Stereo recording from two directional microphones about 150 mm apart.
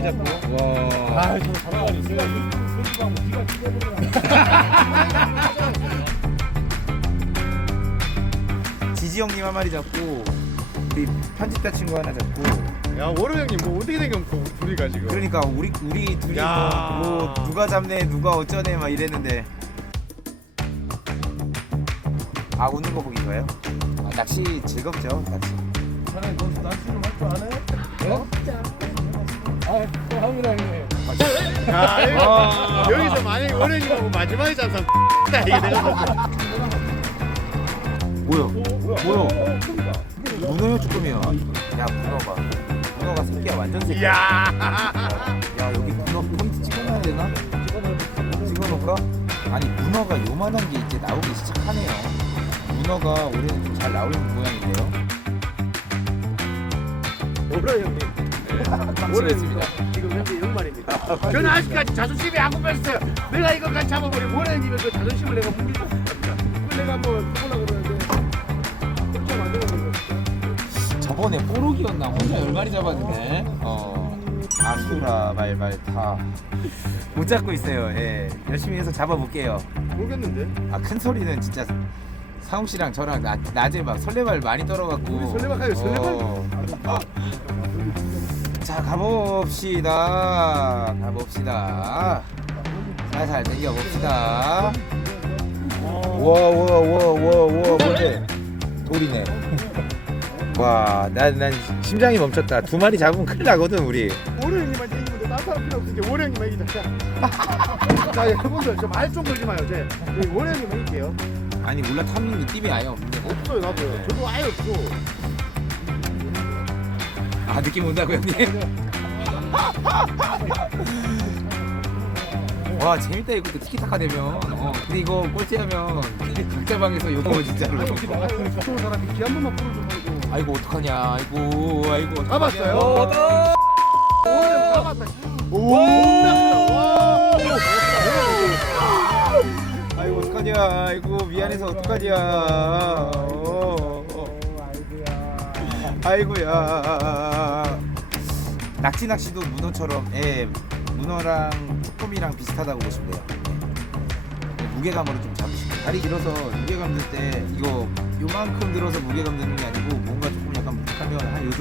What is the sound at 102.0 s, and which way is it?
Speech, 5° left (ahead or behind).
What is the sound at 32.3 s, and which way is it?
Speech, 40° right (ahead or behind).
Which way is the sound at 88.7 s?
20° right (ahead or behind).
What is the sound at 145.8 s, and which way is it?
Music, 25° right (ahead or behind).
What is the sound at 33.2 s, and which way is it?
Speech, centre (ahead or behind).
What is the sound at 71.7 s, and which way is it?
Speech, 40° right (ahead or behind).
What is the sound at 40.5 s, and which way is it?
Speech, 25° right (ahead or behind).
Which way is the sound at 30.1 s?
Centre (ahead or behind).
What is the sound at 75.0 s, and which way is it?
Speech, 25° right (ahead or behind).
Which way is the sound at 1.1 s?
30° right (ahead or behind).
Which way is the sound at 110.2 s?
5° left (ahead or behind).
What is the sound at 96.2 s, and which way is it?
Speech, 35° left (ahead or behind).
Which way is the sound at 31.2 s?
Centre (ahead or behind).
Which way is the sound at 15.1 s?
20° right (ahead or behind).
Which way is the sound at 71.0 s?
30° right (ahead or behind).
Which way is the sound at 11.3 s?
15° right (ahead or behind).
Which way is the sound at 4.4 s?
90° right.